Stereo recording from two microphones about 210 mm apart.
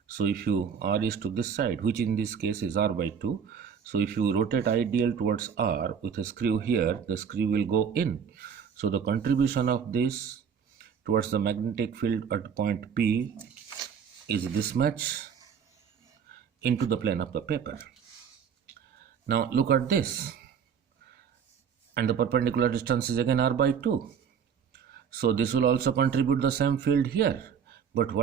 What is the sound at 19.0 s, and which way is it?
Speech, 45° right (ahead or behind).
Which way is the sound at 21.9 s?
50° right (ahead or behind).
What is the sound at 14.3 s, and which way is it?
Speech, 50° right (ahead or behind).